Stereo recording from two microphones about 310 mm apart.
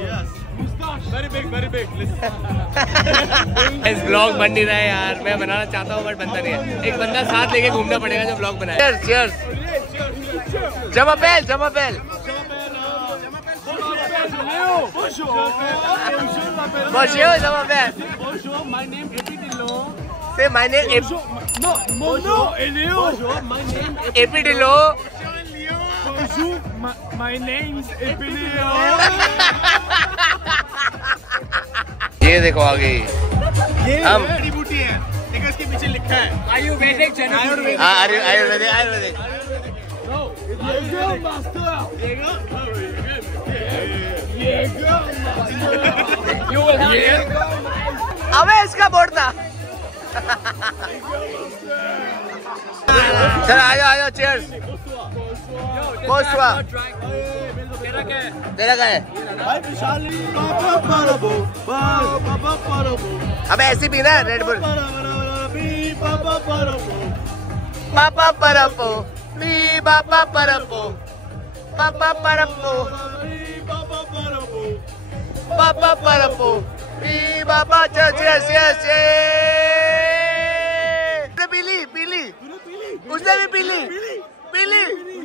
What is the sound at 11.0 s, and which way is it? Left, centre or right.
Speech, centre.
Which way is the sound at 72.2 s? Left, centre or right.
Centre.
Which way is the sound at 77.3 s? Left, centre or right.
Centre.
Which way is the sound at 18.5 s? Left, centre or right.
Left.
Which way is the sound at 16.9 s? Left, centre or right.
Centre.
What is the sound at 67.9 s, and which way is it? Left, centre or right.
Speech, centre.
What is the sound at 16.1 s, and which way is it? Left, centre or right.
Speech, left.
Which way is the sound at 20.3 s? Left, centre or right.
Centre.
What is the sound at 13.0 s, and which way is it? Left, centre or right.
Chatter, left.